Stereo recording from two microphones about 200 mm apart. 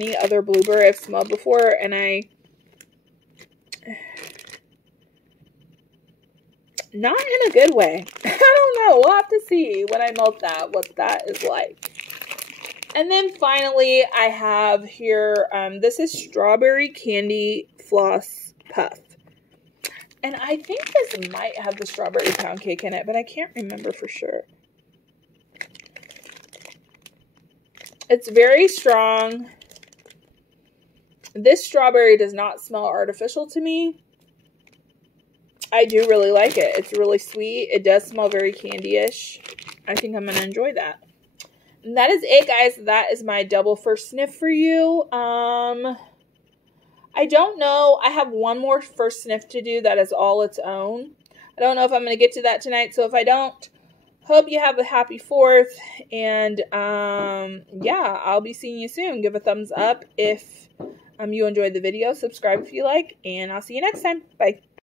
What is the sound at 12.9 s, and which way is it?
Speech, 45° right (ahead or behind).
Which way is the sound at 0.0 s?
35° right (ahead or behind).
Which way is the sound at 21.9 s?
20° right (ahead or behind).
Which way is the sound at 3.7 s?
45° right (ahead or behind).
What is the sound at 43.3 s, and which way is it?
Speech, 40° right (ahead or behind).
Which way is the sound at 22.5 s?
35° right (ahead or behind).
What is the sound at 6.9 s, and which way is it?
Speech, 40° right (ahead or behind).